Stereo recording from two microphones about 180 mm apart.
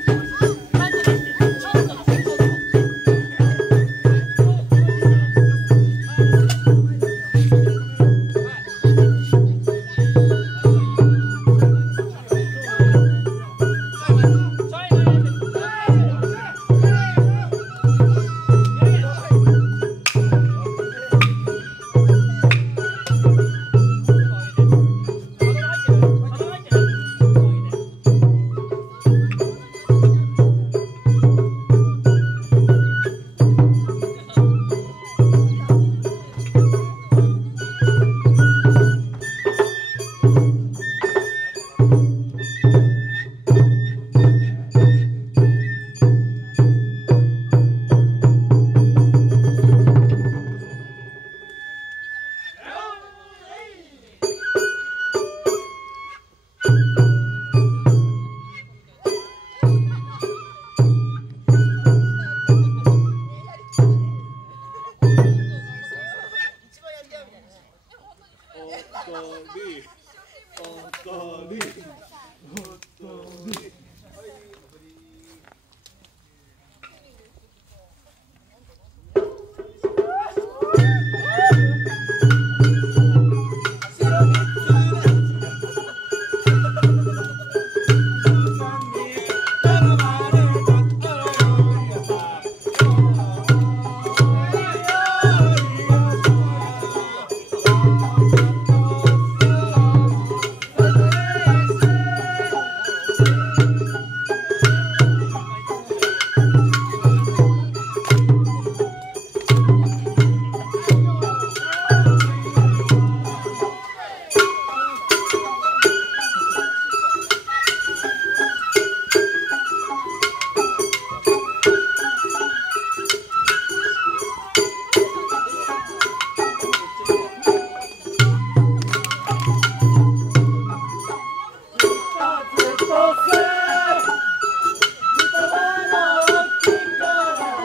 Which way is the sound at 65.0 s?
Centre (ahead or behind).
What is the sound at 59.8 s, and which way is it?
Music, 25° right (ahead or behind).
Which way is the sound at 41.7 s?
5° left (ahead or behind).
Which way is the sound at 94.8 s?
Centre (ahead or behind).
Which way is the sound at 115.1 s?
Centre (ahead or behind).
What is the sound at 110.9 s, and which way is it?
Music, 5° left (ahead or behind).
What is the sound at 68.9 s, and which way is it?
Speech, 20° right (ahead or behind).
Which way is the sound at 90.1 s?
35° left (ahead or behind).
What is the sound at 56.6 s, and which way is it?
Music, centre (ahead or behind).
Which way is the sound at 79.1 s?
Centre (ahead or behind).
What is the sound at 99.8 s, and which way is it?
Music, 5° left (ahead or behind).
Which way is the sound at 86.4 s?
5° right (ahead or behind).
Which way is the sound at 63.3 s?
20° right (ahead or behind).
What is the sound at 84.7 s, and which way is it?
Music, 20° right (ahead or behind).